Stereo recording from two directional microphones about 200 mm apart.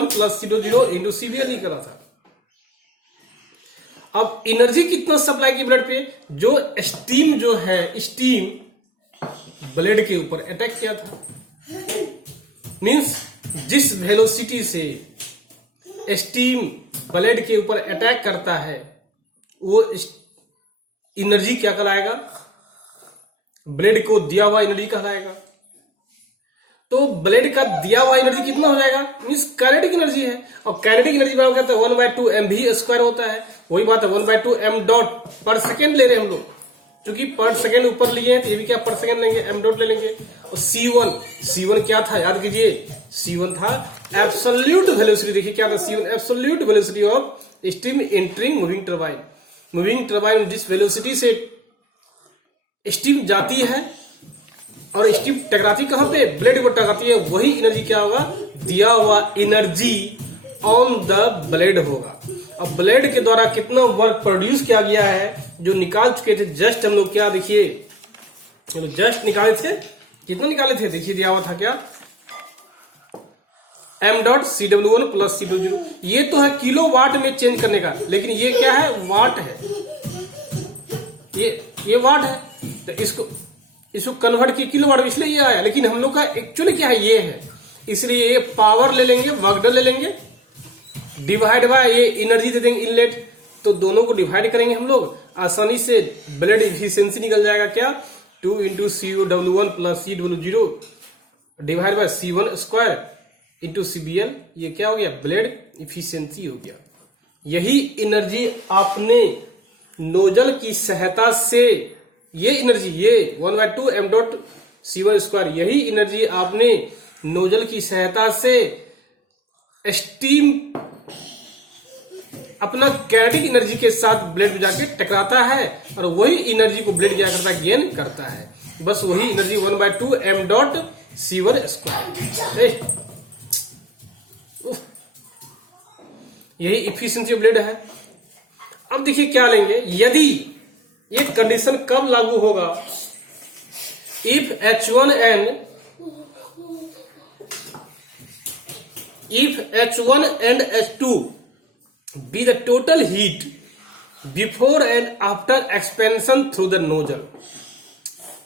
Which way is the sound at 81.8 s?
50° right (ahead or behind).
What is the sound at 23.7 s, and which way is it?
A man's voice, 50° right (ahead or behind).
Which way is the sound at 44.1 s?
50° right (ahead or behind).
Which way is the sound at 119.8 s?
50° right (ahead or behind).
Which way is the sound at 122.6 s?
50° right (ahead or behind).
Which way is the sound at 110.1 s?
50° right (ahead or behind).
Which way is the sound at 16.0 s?
50° right (ahead or behind).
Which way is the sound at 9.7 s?
50° right (ahead or behind).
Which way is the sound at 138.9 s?
50° right (ahead or behind).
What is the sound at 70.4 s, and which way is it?
Speech, 50° right (ahead or behind).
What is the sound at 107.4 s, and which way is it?
A man's voice, 50° right (ahead or behind).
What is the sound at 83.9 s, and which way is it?
Speech, 50° right (ahead or behind).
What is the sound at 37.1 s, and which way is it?
A man's voice, 50° right (ahead or behind).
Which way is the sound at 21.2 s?
50° right (ahead or behind).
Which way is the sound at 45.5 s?
50° right (ahead or behind).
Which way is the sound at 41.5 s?
50° right (ahead or behind).